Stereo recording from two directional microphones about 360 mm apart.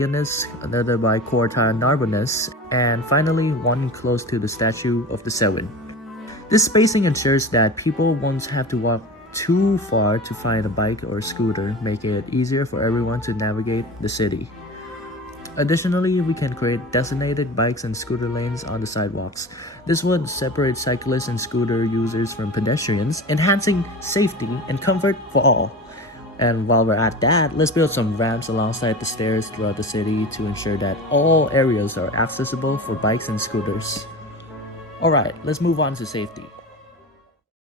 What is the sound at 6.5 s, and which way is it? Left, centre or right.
Speech, centre.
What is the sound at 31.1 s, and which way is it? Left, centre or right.
Speech, left.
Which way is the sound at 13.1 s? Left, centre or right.
Centre.